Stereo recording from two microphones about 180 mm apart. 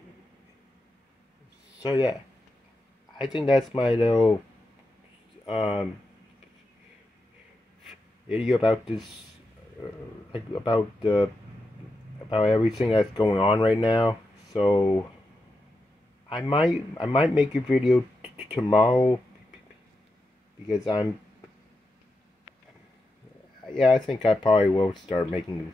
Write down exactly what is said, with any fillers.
So yeah, I think that's my little um, video about this, uh, like about the about everything that's going on right now. So I might I might make a video t tomorrow because I'm yeah I think I probably will start making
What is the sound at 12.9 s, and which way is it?
Speech, 20° left (ahead or behind).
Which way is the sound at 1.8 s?
25° left (ahead or behind).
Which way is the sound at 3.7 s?
30° left (ahead or behind).